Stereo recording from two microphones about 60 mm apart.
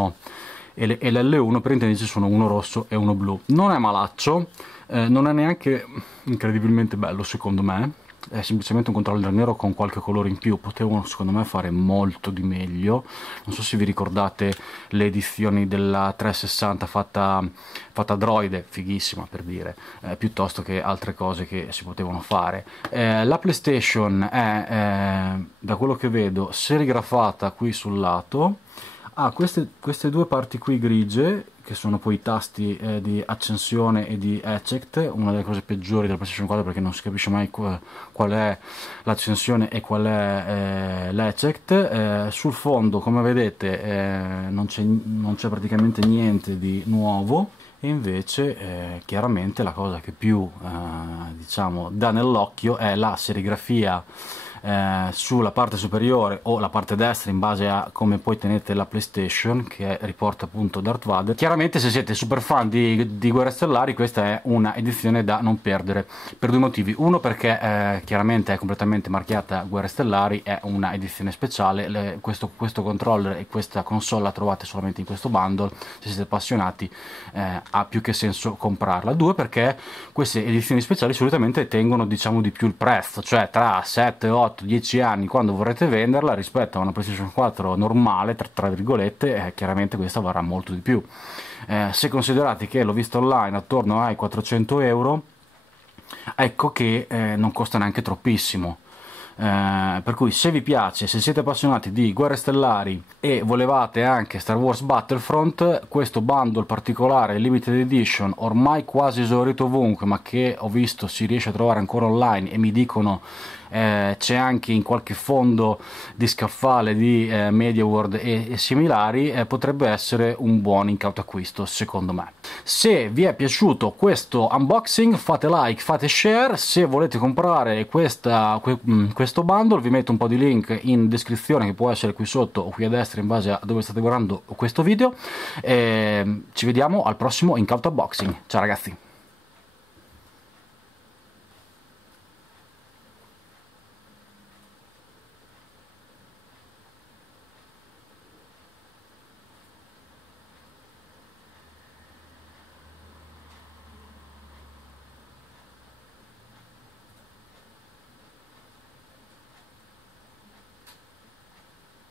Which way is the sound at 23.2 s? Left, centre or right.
Centre.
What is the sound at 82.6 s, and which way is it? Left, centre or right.
Speech, centre.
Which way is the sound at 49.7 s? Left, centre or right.
Left.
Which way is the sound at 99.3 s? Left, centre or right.
Left.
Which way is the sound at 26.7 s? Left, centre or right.
Centre.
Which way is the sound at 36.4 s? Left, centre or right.
Left.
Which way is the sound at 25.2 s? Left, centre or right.
Left.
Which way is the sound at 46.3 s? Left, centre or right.
Left.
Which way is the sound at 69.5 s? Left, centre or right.
Centre.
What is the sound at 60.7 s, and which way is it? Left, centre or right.
Speech, left.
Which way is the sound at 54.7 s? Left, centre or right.
Left.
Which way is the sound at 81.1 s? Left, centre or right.
Centre.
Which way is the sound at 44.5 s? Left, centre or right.
Left.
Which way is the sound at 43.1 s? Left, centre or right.
Centre.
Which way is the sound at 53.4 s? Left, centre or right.
Left.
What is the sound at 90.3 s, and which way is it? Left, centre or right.
Speech, centre.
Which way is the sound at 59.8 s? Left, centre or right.
Centre.